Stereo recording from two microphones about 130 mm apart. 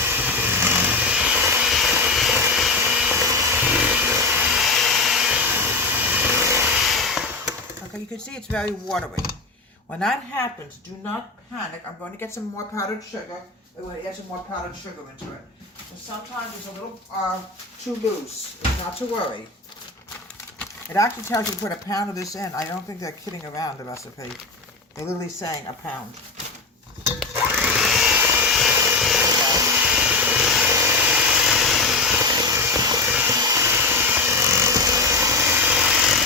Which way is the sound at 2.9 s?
10° right (ahead or behind).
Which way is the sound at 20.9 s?
25° left (ahead or behind).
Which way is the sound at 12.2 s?
20° left (ahead or behind).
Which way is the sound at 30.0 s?
10° right (ahead or behind).